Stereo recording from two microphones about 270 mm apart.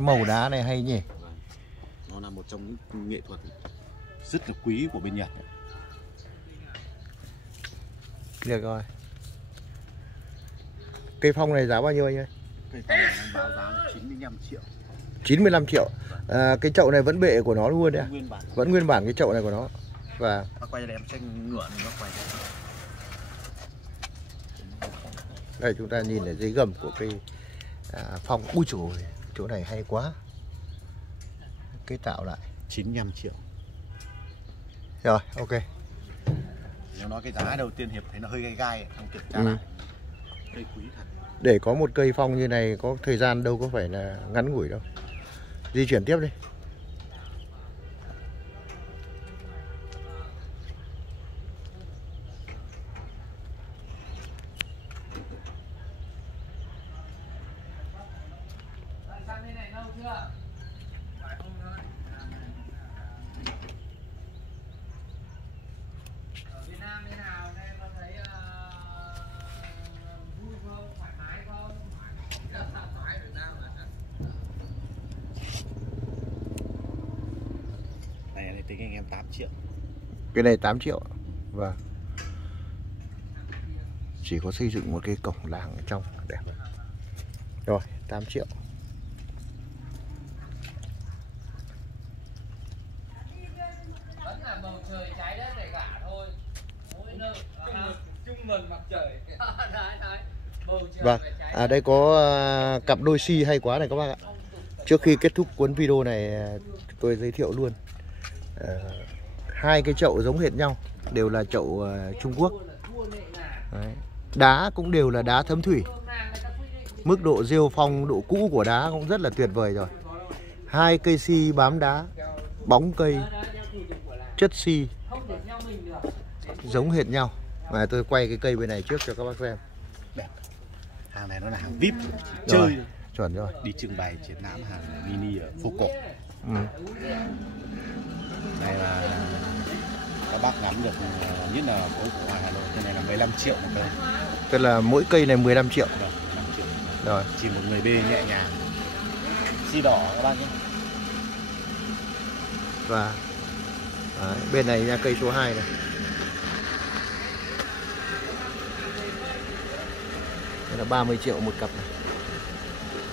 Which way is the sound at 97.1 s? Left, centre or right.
Right.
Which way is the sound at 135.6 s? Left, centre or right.
Right.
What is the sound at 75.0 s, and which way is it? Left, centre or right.
Vehicle, right.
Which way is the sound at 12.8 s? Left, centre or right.
Left.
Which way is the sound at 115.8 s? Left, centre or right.
Centre.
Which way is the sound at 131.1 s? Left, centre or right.
Right.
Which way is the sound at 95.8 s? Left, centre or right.
Right.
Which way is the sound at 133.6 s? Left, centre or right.
Right.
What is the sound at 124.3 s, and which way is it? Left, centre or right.
A man's voice, centre.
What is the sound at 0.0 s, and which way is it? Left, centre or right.
Speech, centre.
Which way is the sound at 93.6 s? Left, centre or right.
Left.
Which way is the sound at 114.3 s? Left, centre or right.
Centre.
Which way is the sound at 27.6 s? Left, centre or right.
Centre.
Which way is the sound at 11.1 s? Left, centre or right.
Centre.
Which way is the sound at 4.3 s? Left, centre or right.
Left.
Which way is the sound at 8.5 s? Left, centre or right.
Centre.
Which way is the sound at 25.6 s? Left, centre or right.
Centre.